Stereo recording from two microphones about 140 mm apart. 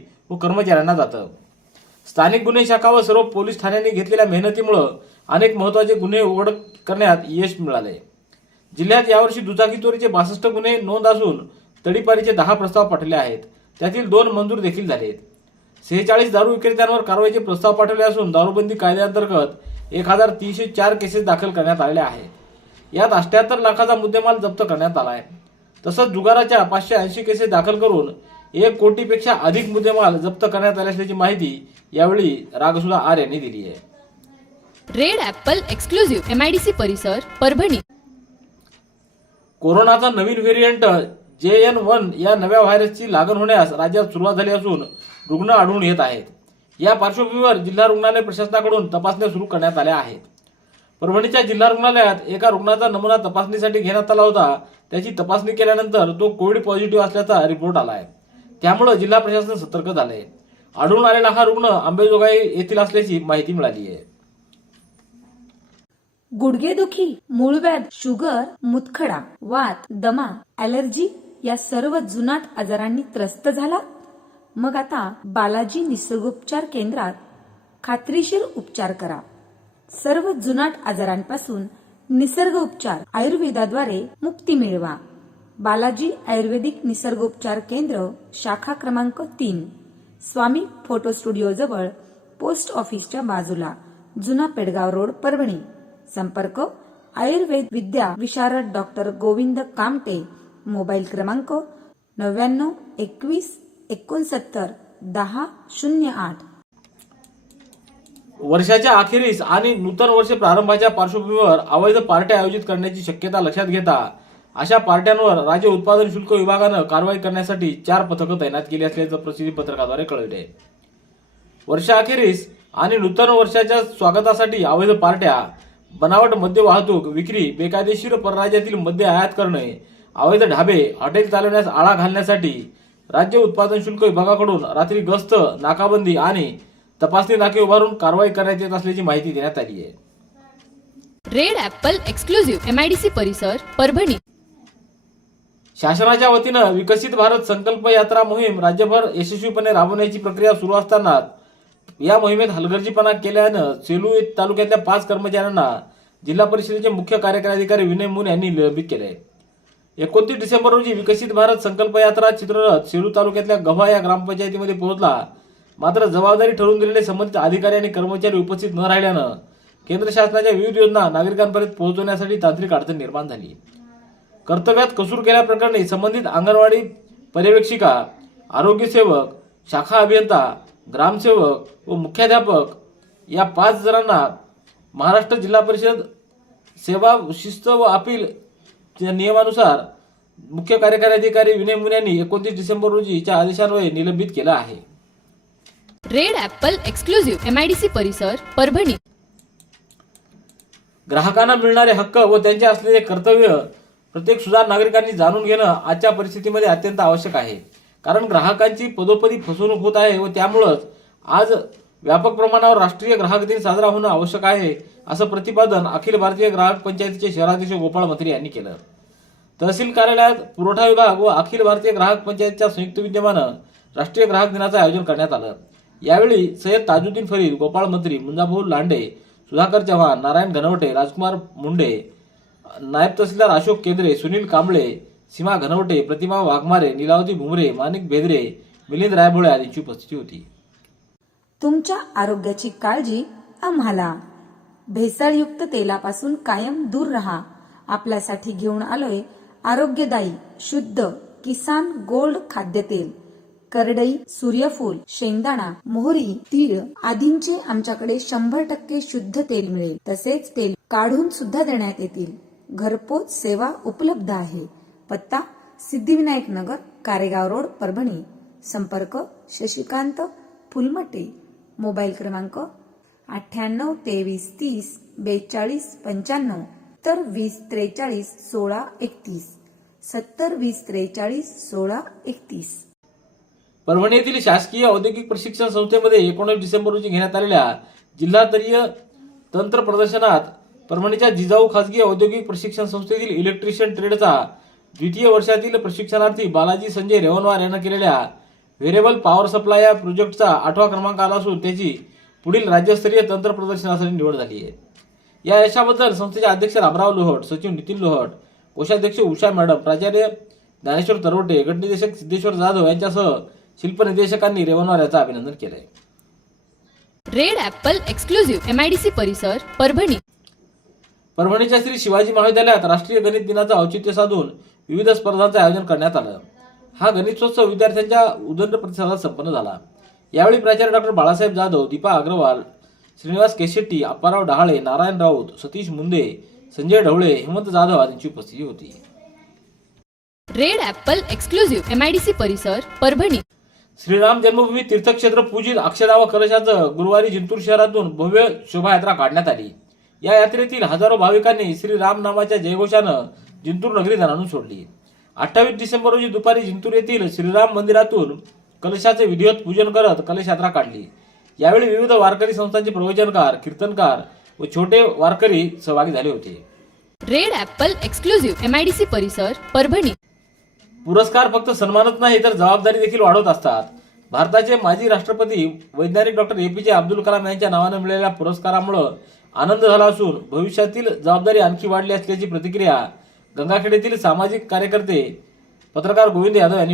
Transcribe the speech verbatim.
व कर्मचाऱ्यांना जातं. स्थानिक गुन्हे शाखा व सर्व पोलीस ठाण्यांनी घेतलेल्या मेहनतीमुळे अनेक महत्त्वाचे गुन्हे उघड करण्यात यश मिळाले. जिल्ह्यात यावर्षी दुचाकी चोरीचे बासष्ट गुन्हे नोंद असून तडीपारीचे दहा प्रस्ताव पाठवले आहेत. त्यातील दोन मंजूर देखील झालेत. सेहेचाळीस दारू विक्रेत्यांवर कारवाईचे प्रस्ताव पाठवले असून दारूबंदी कायद्याअंतर्गत एक हजार तीनशे चार केसेस दाखल करण्यात आलेल्या आहेत. यात अठ्ठ्याहत्तर लाखाचा मुद्देमाल जप्त करण्यात आला आहे. तसंच जुगाराच्या पाचशे ऐंशी केसेस दाखल करून एक कोटीपेक्षा अधिक मुद्देमाल जप्त करण्यात आले असल्याची माहिती यावेळी रागसुधा आर यांनी दिली आहे. रेड ॲपल एक्सक्लुझिव्ह एमआयडीसी परिसर परभणी. कोरोनाचा नवीन व्हेरियंट जे एन वन या नव्या व्हायरसची लागण होण्यास राज्यात सुरुवात झाली असून रुग्ण आढळून येत आहेत. या पार्श्वभूमीवर जिल्हा रुग्णालय प्रशासनाकडून तपासण्या सुरू करण्यात आल्या आहेत. परभणीच्या जिल्हा रुग्णालयात एका रुग्णाचा नमुना तपासणीसाठी घेण्यात आला होता. त्याची तपासणी केल्यानंतर तो कोविड पॉझिटिव्ह असल्याचा रिपोर्ट आला आहे. त्यामुळे जिल्हा प्रशासन सतर्क झाले. आढळून आलेला हा रुग्ण अंबेजोगाई येथील असल्याची माहिती मिळाली आहे. गुडघेदुखी, मूळव्याध, शुगर, मुतखडा, वात, दमा, ॲलर्जी या सर्व जुनाट आजारांनी त्रस्त झाला? मग आता बालाजी निसर्गोपचार केंद्रात खात्रीशीर उपचार करा. सर्व जुनाट आजारांपासून निसर्ग उपचार आयुर्वेदाद्वारे मुक्ती मिळवा. बालाजी आयुर्वेदिक निसर्गोपचार केंद्र, शाखा क्रमांक तीन, स्वामी फोटो स्टुडिओ जवळ, पोस्ट ऑफिसच्या बाजूला, जुना पेडगाव रोड, परभणी. संपर्क आयुर्वेद विद्या विशारद डॉक्टर गोविंद कामटे. मोबाईल क्रमांक नव्याण्णव एकवीस एकोणसत्तर दहा शून्य आठ. वर्षाच्या अखेरीस आणि नूतन वर्ष प्रारंभाच्या पार्श्वभूमीवर अवैध पार्ट्या आयोजित करण्याची शक्यता लक्षात घेता अशा पार्ट्यांवर राज्य उत्पादन शुल्क विभागानं कारवाई करण्यासाठी चार पथकं तैनात केली असल्याचं प्रसिद्धी पत्रकाद्वारे कळवले. वर्षाअखेरीस आणि नूतन वर्षाच्या स्वागतासाठी अवैध पार्ट्या, बनावट मद्य वाहतूक, विक्री, बेकायदेशीर परराज्यातील मद्य आयात करणे, अवैध ढाबे, हॉटेल चालवण्यास आळा घालण्यासाठी राज्य उत्पादन शुल्क विभागाकडून रात्री गस्त, नाकाबंदी आणि तपासणी नाके उभारून कारवाई करण्यात येत असल्याची माहिती देण्यात आली आहे. रेड ॲपल एक्सक्लुझिव्ह एमआयडीसी परिसर परभणी. शासनाच्या वतीनं विकसित भारत संकल्प यात्रा मोहीम राज्यभर यशस्वीपणे राबवण्याची प्रक्रिया सुरू असताना या मोहिमेत हलगर्जीपणा केल्यानं सेलू तालुक्यातल्या पाच कर्मचाऱ्यांना जिल्हा परिषदेचे मुख्य कार्यकारी अधिकारी विनय मून यांनी निलंबित केले. एकोणतीस डिसेंबर रोजी विकसित भारत संकल्प यात्रा चित्ररथ सेलू तालुक्यातल्या गव्हा या ग्रामपंचायतीमध्ये पोहोचला. मात्र जबाबदारी ठरवून दिलेले संबंधित अधिकारी आणि कर्मचारी उपस्थित न राहिल्यानं केंद्र शासनाच्या विविध योजना नागरिकांपर्यंत पोहोचवण्यासाठी तांत्रिक अडचण निर्माण झाली. कर्तव्यात कसूर केल्याप्रकरणी संबंधित अंगणवाडी पर्यवेक्षिका, आरोग्य सेवक, शाखा अभियंता, ग्रामसेवक व मुख्याध्यापक या पाच जणांना महाराष्ट्र जिल्हा परिषद सेवा शिस्त व अपील नियमानुसार मुख्य कार्यकारी अधिकारी विनय मून यांनी एकोणतीस डिसेंबर रोजीच्या आदेशान्वये निलंबित केलं आहे. Red Apple exclusive M I D C परिसर परभणी. ग्राहकांना मिळणारे हक्क व त्यांचे असलेले कर्तव्य प्रत्येक सुजाण नागरिकांनी जाणून घेणं आजच्या परिस्थितीमध्ये अत्यंत आवश्यक आहे. कारण ग्राहकांची पदोपदी फसवणूक होत आहे व त्यामुळेच आज व्यापक प्रमाणावर राष्ट्रीय ग्राहक दिन साजरा होणं आवश्यक आहे, असं प्रतिपादन अखिल भारतीय ग्राहक पंचायतीचे शहराध्यक्ष गोपाळ मंत्री यांनी केलं. तहसील कार्यालयात पुरवठा विभाग व अखिल भारतीय ग्राहक पंचायतीच्या संयुक्त विद्यमानं राष्ट्रीय ग्राहक दिनाचं आयोजन करण्यात आलं. यावेळी सय्यद ताजुद्दीन फरीद, गोपाळ मंत्री, मुंजाभाऊ लांडे, सुधाकर चव्हाण, नारायण घनवटे, राजकुमार मुंडे, नायब तहसीलदार अशोक केंद्रे, सुनील कांबळे, सीमा घनवटे, प्रतिमा वाघमारे, नीलावती भुमरे, माणिक भेद्रे, मिलिंद रायभोळे आदींची उपस्थिती होती. तुमच्या आरोग्याची काळजी आम्हाला. भेसळयुक्त तेलापासून कायम दूर रहा. आपल्यासाठी घेऊन आलोय आरोग्यदायी शुद्ध किसान गोल्ड खाद्यतेल. करडई, सूर्यफूल, शेंगदाणा, मोहरी, तीळ आदींचे आमच्याकडे शंभर टक्के शुद्ध तेल मिळेल. तसेच तेल काढून सुद्धा देण्यात येतील. घरपोच सेवा उपलब्ध आहे. पत्ता सिद्धिविनायक नगर, कारेगाव रोड, परभणी. संपर्क शशिकांत फुलमटे. मोबाईल क्रमांक अठ्ठ्याण्णव तेवीस तीस बेचाळीस पंच्याण्णव तर वीस त्रेचाळीस सोळा एकतीस सत्तर वीस त्रेचाळीस सोळा एकतीस. परभणी येथील शासकीय औद्योगिक प्रशिक्षण संस्थेमध्ये एकोणीस डिसेंबर रोजी घेण्यात आलेल्या जिल्हास्तरीय तंत्र प्रदर्शनात परभणीच्या जिजाऊ खासगी औद्योगिक प्रशिक्षण संस्थेतील इलेक्ट्रिशियन ट्रेडचा द्वितीय वर्षातील प्रशिक्षणार्थी बालाजी संजय रेवनवार यांना केलेल्या व्हेरिएबल पॉवर सप्लाय या प्रोजेक्टचा आठवा क्रमांक आला असून त्याची पुढील राज्यस्तरीय तंत्र प्रदर्शनासाठी निवड झाली आहे. या यशाबद्दल संस्थेचे अध्यक्ष रामराव लोहट, सचिव नितीन लोहट, कोषाध्यक्ष उषा मॅडम, प्राचार्य ज्ञानेश्वर तरवटे, गटनिदेशक सिद्धेश्वर जाधव यांच्यासह शिल्पनिदेशकांनी रेवनवार याचं अभिनंदन केलंय. Red Apple exclusive M I D C परिसर परभणी. परभणीच्या श्री शिवाजी महाविद्यालयात राष्ट्रीय गणित दिनाचं औचित्य साधून विविध स्पर्धांचं आयोजन करण्यात आलं. हा गणितोत्सव विद्यार्थ्यांच्या उदंड प्रतिसादात संपन्न झाला. यावेळी प्राचार्य डॉक्टर बाळासाहेब जाधव, दीपा अग्रवाल, श्रीनिवास केशेट्टी, अप्पाराव डहाळे, नारायण राऊत, सतीश मुंदे, संजय ढवळे, हेमंत जाधव आदींची उपस्थिती होती. Red Apple exclusive M I D C परिसर परभणी. श्रीराम जन्मभूमी तीर्थक्षेत्र पूजित अक्षदा व कलशाचं गुरुवारी जिंतूर शहरातून भव्य शोभायात्रा काढण्यात आली. या यात्रेतील हजारो भाविकांनी श्रीराम नामाच्या जयघोषानं जिंतूर नगरी दणाणून सोडली. अठ्ठावीस डिसेंबर रोजी दुपारी जिंतूर येथील श्रीराम मंदिरातून कलशाचे विधिवत पूजन करत कलश यात्रा काढली. यावेळी विविध वारकरी संस्थांचे प्रवचनकार, कीर्तनकार व छोटे वारकरी सहभागी झाले होते. Red Apple exclusive M I D C परिसर परभणी. पुरस्कार फक्त सन्मानच नाही तर जबाबदारी देखील वाढवत असतात. भारताचे माजी राष्ट्रपती वैज्ञानिक डॉक्टर ए पी जे अब्दुल कलाम यांच्या नावाने मिळालेल्या पुरस्कारामुळे आनंद झाला असून भविष्यातील जबाबदारी आणखी वाढली असल्याची प्रतिक्रिया गंगाखेड येथील सामाजिक कार्यकर्ते पत्रकार गोविंद यादव यांनी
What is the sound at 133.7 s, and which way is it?
Speech, 20° right (ahead or behind).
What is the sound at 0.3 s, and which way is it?
Speech, 20° right (ahead or behind).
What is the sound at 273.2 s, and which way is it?
A woman's voice, 20° left (ahead or behind).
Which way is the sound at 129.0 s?
20° right (ahead or behind).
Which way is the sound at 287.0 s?
30° right (ahead or behind).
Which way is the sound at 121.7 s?
20° right (ahead or behind).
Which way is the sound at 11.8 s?
20° right (ahead or behind).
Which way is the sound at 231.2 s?
30° right (ahead or behind).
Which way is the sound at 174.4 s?
20° right (ahead or behind).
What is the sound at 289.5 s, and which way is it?
A man's voice, 30° right (ahead or behind).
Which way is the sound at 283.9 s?
35° right (ahead or behind).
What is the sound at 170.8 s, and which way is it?
A man's voice, 20° right (ahead or behind).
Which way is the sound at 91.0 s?
15° left (ahead or behind).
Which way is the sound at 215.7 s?
30° right (ahead or behind).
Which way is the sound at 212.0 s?
25° right (ahead or behind).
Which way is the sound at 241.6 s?
15° left (ahead or behind).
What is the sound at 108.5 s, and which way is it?
A man's voice, 20° right (ahead or behind).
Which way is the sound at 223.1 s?
25° right (ahead or behind).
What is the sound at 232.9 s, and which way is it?
Speech, 30° right (ahead or behind).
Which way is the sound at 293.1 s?
25° right (ahead or behind).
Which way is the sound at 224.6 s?
30° right (ahead or behind).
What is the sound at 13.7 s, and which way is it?
Speech, 20° right (ahead or behind).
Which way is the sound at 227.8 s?
30° right (ahead or behind).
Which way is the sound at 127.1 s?
20° right (ahead or behind).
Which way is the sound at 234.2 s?
25° right (ahead or behind).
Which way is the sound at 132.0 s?
20° right (ahead or behind).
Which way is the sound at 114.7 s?
20° right (ahead or behind).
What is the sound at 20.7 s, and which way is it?
Speech, 20° right (ahead or behind).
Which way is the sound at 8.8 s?
20° right (ahead or behind).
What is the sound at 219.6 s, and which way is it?
A man's voice, 25° right (ahead or behind).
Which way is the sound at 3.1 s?
15° right (ahead or behind).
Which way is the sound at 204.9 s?
20° right (ahead or behind).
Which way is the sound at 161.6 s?
25° right (ahead or behind).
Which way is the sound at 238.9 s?
30° right (ahead or behind).